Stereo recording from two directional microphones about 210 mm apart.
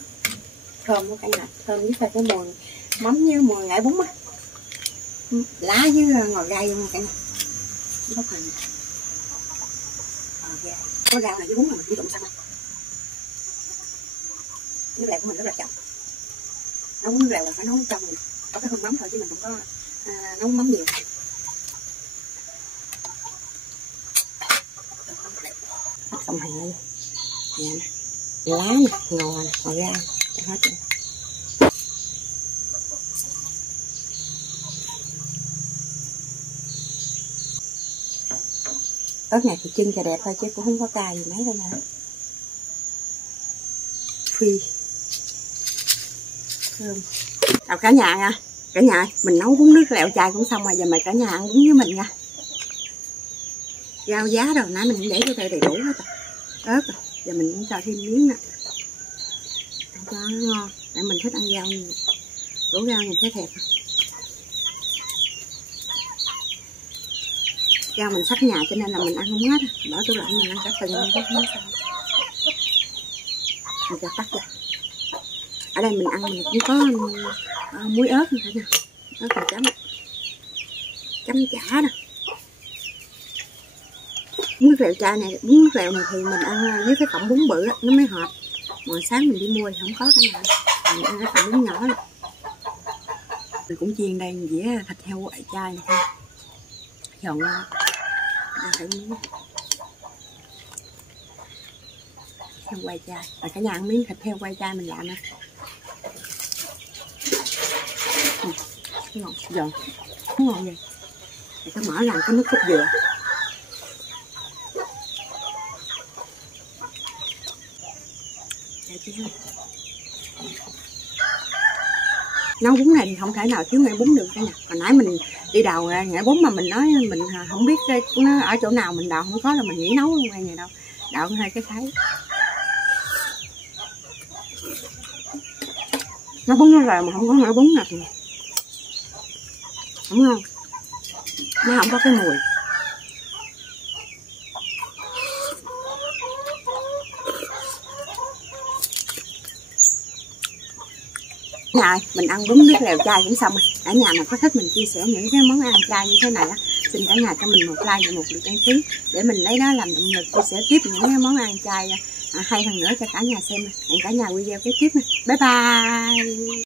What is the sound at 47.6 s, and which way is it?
Speech, 5° right (ahead or behind).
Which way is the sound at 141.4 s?
5° right (ahead or behind).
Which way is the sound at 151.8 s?
5° right (ahead or behind).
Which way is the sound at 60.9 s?
5° left (ahead or behind).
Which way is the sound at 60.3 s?
10° right (ahead or behind).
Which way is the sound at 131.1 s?
5° right (ahead or behind).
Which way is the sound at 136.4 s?
5° right (ahead or behind).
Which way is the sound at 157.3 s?
10° right (ahead or behind).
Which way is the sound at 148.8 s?
15° left (ahead or behind).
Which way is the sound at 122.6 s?
Centre (ahead or behind).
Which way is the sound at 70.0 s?
10° right (ahead or behind).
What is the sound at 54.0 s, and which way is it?
Speech, 5° right (ahead or behind).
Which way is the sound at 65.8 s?
50° right (ahead or behind).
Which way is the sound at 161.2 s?
5° right (ahead or behind).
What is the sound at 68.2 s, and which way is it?
Speech, centre (ahead or behind).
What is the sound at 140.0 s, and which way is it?
Chicken, 5° right (ahead or behind).